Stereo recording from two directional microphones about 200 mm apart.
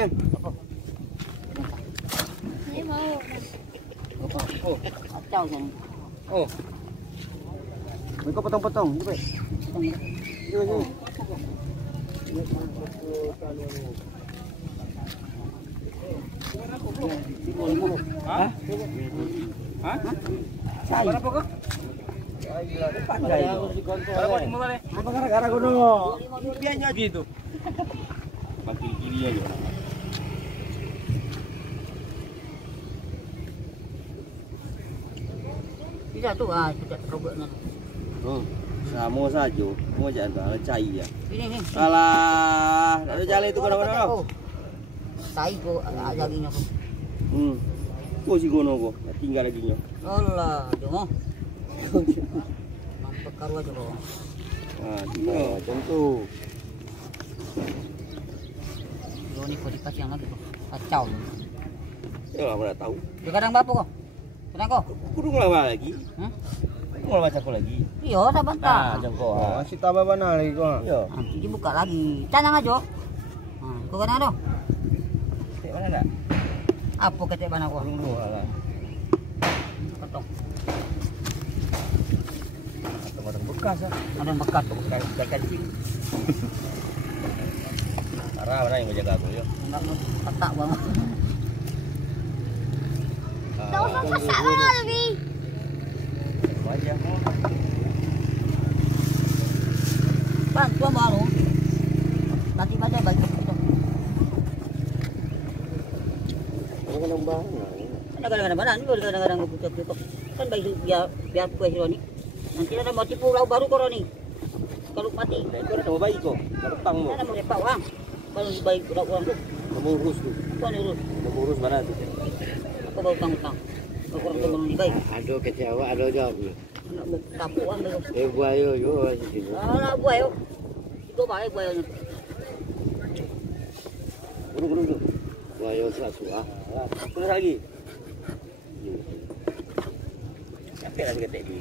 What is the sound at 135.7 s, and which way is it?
Speech, 45° right (ahead or behind).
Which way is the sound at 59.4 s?
20° right (ahead or behind).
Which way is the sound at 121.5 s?
25° right (ahead or behind).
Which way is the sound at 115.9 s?
25° right (ahead or behind).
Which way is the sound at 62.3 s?
35° right (ahead or behind).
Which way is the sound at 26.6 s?
40° right (ahead or behind).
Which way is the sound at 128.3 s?
35° right (ahead or behind).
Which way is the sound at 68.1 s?
15° right (ahead or behind).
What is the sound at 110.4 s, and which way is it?
Speech, 10° right (ahead or behind).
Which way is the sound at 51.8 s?
25° right (ahead or behind).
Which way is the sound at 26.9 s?
25° right (ahead or behind).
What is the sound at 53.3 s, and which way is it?
Speech, 10° right (ahead or behind).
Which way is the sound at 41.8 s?
25° right (ahead or behind).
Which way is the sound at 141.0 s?
35° right (ahead or behind).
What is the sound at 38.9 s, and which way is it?
Speech, 20° right (ahead or behind).